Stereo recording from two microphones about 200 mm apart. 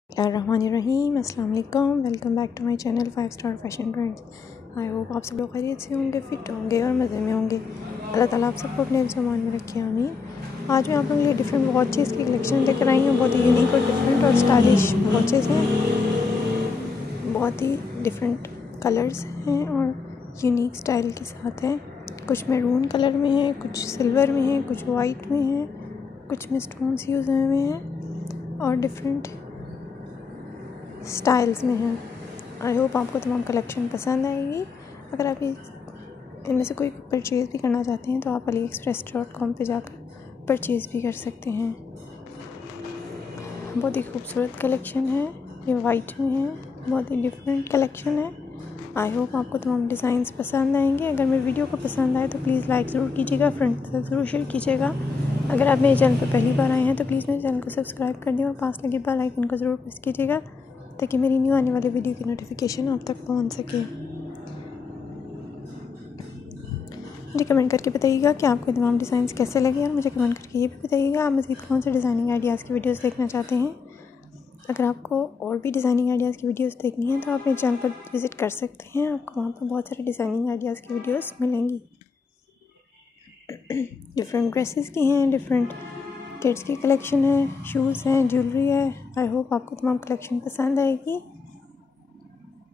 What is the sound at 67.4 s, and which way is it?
A woman's voice, 15° left (ahead or behind).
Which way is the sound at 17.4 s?
10° left (ahead or behind).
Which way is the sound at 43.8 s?
10° left (ahead or behind).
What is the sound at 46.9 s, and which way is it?
A woman's voice, 10° left (ahead or behind).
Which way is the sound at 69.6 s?
15° left (ahead or behind).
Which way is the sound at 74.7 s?
10° left (ahead or behind).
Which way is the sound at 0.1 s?
20° left (ahead or behind).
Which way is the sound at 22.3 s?
15° left (ahead or behind).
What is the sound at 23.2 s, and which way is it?
A woman's voice, 20° left (ahead or behind).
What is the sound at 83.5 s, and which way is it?
Speech, 10° left (ahead or behind).